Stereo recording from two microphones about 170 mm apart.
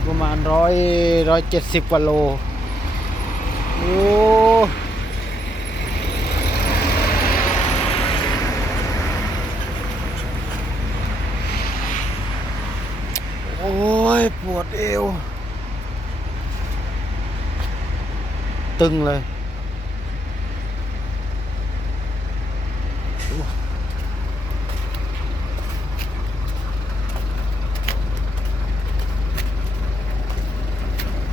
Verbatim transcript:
ประมาณร้อยร้อยเจ็ดสิบกว่าโลโอ้โอ้ยปวดเอวตึงเลย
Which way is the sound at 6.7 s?
65° left (ahead or behind).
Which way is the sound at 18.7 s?
20° left (ahead or behind).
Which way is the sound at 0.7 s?
35° left (ahead or behind).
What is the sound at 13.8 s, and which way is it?
Speech, 5° left (ahead or behind).